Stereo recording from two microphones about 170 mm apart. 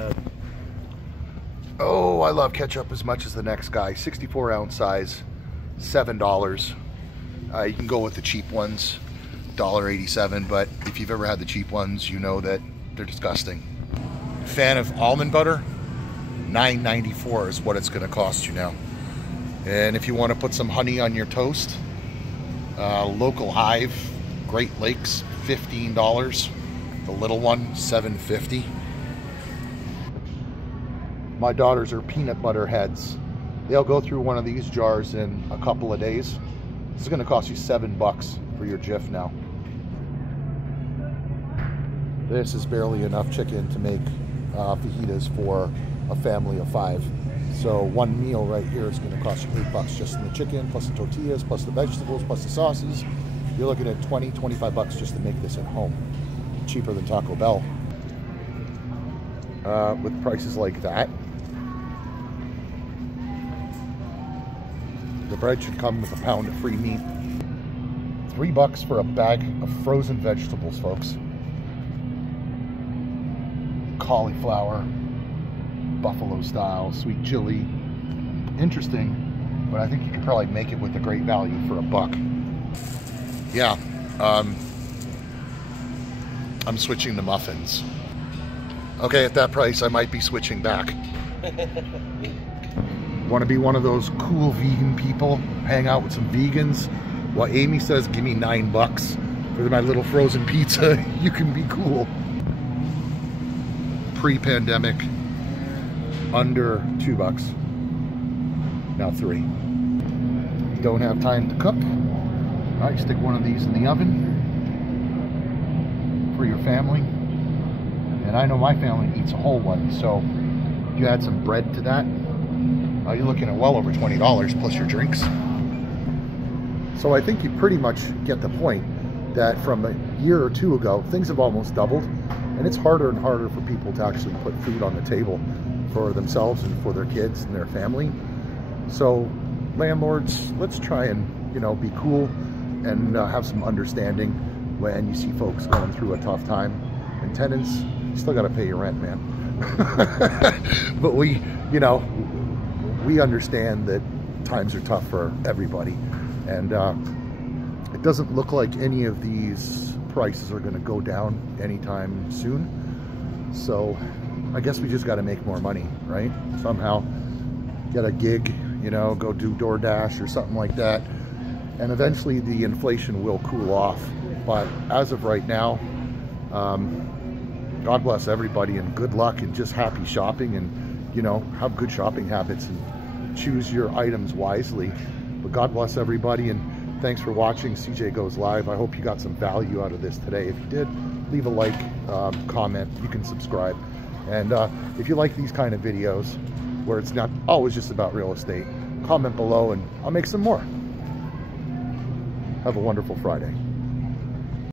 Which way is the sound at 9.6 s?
Centre (ahead or behind).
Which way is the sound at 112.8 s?
15° right (ahead or behind).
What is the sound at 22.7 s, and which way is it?
Speech, 5° right (ahead or behind).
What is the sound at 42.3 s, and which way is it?
Speech, 20° right (ahead or behind).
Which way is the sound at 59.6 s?
15° right (ahead or behind).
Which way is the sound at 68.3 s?
10° right (ahead or behind).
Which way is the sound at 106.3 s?
10° right (ahead or behind).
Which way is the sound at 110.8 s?
15° right (ahead or behind).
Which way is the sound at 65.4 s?
10° right (ahead or behind).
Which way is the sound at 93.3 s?
10° right (ahead or behind).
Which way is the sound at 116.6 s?
20° right (ahead or behind).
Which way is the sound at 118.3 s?
15° right (ahead or behind).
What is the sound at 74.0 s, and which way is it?
Speech, 10° right (ahead or behind).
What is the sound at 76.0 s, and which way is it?
Speech, 15° right (ahead or behind).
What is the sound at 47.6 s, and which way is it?
Speech, 20° right (ahead or behind).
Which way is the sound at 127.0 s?
15° right (ahead or behind).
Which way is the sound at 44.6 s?
15° right (ahead or behind).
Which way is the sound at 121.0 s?
15° right (ahead or behind).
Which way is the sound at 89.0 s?
Centre (ahead or behind).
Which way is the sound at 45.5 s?
15° right (ahead or behind).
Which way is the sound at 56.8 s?
20° right (ahead or behind).